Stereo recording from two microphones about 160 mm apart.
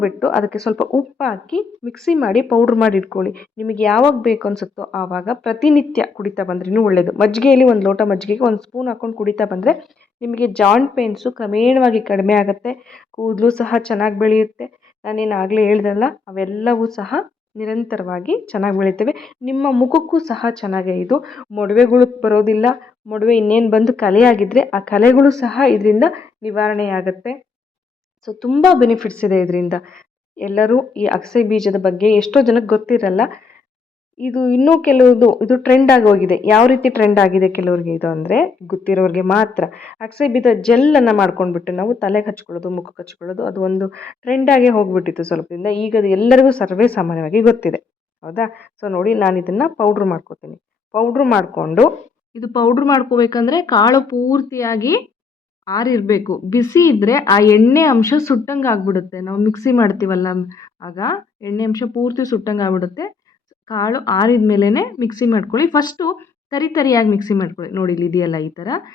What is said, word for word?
ಬಿಟ್ಟು ಅದಕ್ಕೆ ಸ್ವಲ್ಪ ಉಪ್ಪು ಹಾಕಿ ಮಿಕ್ಸಿ ಮಾಡಿ ಪೌಡ್ರ್ ಮಾಡಿ ಇಟ್ಕೊಳ್ಳಿ. ನಿಮಗೆ ಯಾವಾಗ ಬೇಕು ಅನಿಸುತ್ತೋ ಆವಾಗ ಪ್ರತಿನಿತ್ಯ ಕುಡಿತಾ ಬಂದ್ರೂ ಒಳ್ಳೆಯದು. ಮಜ್ಜಿಗೆಯಲ್ಲಿ ಒಂದು ಲೋಟ ಮಜ್ಜಿಗೆಗೆ ಒಂದು ಸ್ಪೂನ್ ಹಾಕ್ಕೊಂಡು ಕುಡಿತಾ ಬಂದರೆ ನಿಮಗೆ ಜಾಯಿಂಟ್ ಪೇನ್ಸು ಕ್ರಮೇಣವಾಗಿ ಕಡಿಮೆ ಆಗುತ್ತೆ. ಕೂದಲು ಸಹ ಚೆನ್ನಾಗಿ ಬೆಳೆಯುತ್ತೆ. ನಾನೇನು ಆಗಲೇ ಹೇಳ್ದಲ್ಲ ಅವೆಲ್ಲವೂ ಸಹ ನಿರಂತರವಾಗಿ ಚೆನ್ನಾಗಿ ಬೆಳಿತೇವೆ. ನಿಮ್ಮ ಮುಖಕ್ಕೂ ಸಹ ಚೆನ್ನಾಗೇ ಇದು ಮೊಡವೆಗಳು ಬರೋದಿಲ್ಲ. ಮೊಡವೆ ಇನ್ನೇನು ಬಂದು ಕಲೆಯಾಗಿದ್ದರೆ ಆ ಕಲೆಗಳು ಸಹ ಇದರಿಂದ ನಿವಾರಣೆ ಆಗುತ್ತೆ. ಸೊ ತುಂಬ ಬೆನಿಫಿಟ್ಸ್ ಇದೆ ಇದರಿಂದ. ಎಲ್ಲರೂ ಈ ಅಗಸೆ ಬೀಜದ ಬಗ್ಗೆ ಎಷ್ಟೋ ಜನಕ್ಕೆ ಗೊತ್ತಿರಲ್ಲ. ಇದು ಇನ್ನೂ ಕೆಲವುದು ಇದು ಟ್ರೆಂಡ್ ಆಗಿ ಹೋಗಿದೆ. ಯಾವ ರೀತಿ ಟ್ರೆಂಡ್ ಆಗಿದೆ ಕೆಲವ್ರಿಗೆ ಇದು ಅಂದರೆ ಗೊತ್ತಿರೋರಿಗೆ ಮಾತ್ರ. ಅಗಸೆ ಬೀಜ ಜೆಲ್ಲನ್ನು ಮಾಡ್ಕೊಂಡ್ಬಿಟ್ಟು ನಾವು ತಲೆಗೆ ಹಚ್ಕೊಳ್ಳೋದು, ಮುಖಕ್ಕೆ ಹಚ್ಕೊಳ್ಳೋದು, ಅದು ಒಂದು ಟ್ರೆಂಡಾಗೆ ಹೋಗ್ಬಿಟ್ಟಿತ್ತು ಸ್ವಲ್ಪದಿಂದ. ಈಗ ಅದು ಎಲ್ಲರಿಗೂ ಸರ್ವೇ ಸಾಮಾನ್ಯವಾಗಿ ಗೊತ್ತಿದೆ, ಹೌದಾ? ಸೊ ನೋಡಿ, ನಾನು ಇದನ್ನು ಪೌಡ್ರ್ ಮಾಡ್ಕೋತೀನಿ. ಪೌಡ್ರ್ ಮಾಡಿಕೊಂಡು ಇದು ಪೌಡ್ರ್ ಮಾಡ್ಕೋಬೇಕಂದ್ರೆ ಕಾಳು ಪೂರ್ತಿಯಾಗಿ ಆರಿರಬೇಕು. ಬಿಸಿ ಇದ್ದರೆ ಆ ಎಣ್ಣೆ ಅಂಶ ಸುಟ್ಟಂಗೆ ಆಗಿಬಿಡುತ್ತೆ. ನಾವು ಮಿಕ್ಸಿ ಮಾಡ್ತೀವಲ್ಲ ಆಗ ಎಣ್ಣೆ ಅಂಶ ಪೂರ್ತಿ ಸುಟ್ಟಂಗೆ ಆಗಿಬಿಡುತ್ತೆ. ಕಾಳು ಆರಿದ ಮೇಲೇ ಮಿಕ್ಸಿ ಮಾಡ್ಕೊಳ್ಳಿ. ಫಸ್ಟು ತರಿ ತರಿಯಾಗಿ ಮಿಕ್ಸಿ ಮಾಡ್ಕೊಳ್ಳಿ. ನೋಡಿ ಇಲ್ಲಿ ಇದೆಯಲ್ಲ ಈ ಥರ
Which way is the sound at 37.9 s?
10° right (ahead or behind).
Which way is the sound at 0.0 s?
Centre (ahead or behind).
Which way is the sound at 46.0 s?
5° left (ahead or behind).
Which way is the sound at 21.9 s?
15° right (ahead or behind).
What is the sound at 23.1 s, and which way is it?
A woman's voice, centre (ahead or behind).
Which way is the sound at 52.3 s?
25° left (ahead or behind).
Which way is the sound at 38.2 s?
10° left (ahead or behind).